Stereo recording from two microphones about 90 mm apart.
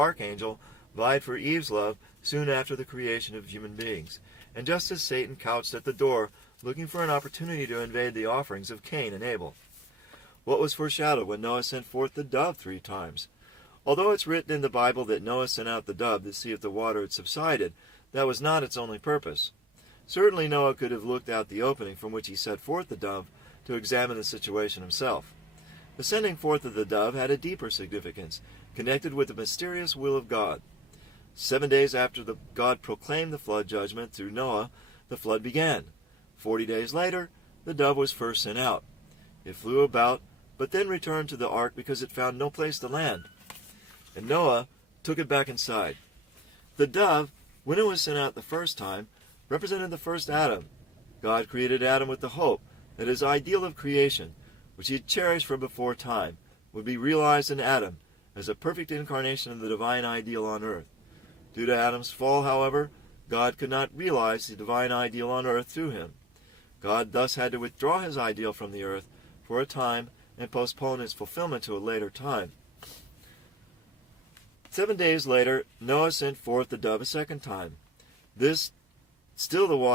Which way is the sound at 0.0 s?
35° left (ahead or behind).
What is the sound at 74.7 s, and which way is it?
Speech, 40° left (ahead or behind).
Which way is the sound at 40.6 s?
40° left (ahead or behind).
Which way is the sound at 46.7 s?
60° left (ahead or behind).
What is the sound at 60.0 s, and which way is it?
Speech, 45° left (ahead or behind).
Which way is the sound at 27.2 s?
50° left (ahead or behind).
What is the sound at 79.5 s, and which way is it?
Speech, 40° left (ahead or behind).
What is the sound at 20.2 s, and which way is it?
Speech, 40° left (ahead or behind).